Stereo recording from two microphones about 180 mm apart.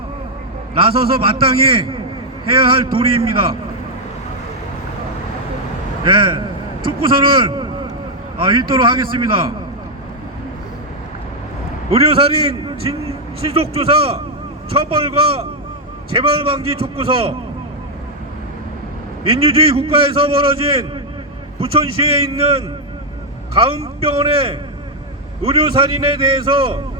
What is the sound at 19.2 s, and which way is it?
A man's voice, 30° right (ahead or behind).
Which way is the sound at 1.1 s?
30° right (ahead or behind).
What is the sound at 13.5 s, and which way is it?
A man's voice, 35° right (ahead or behind).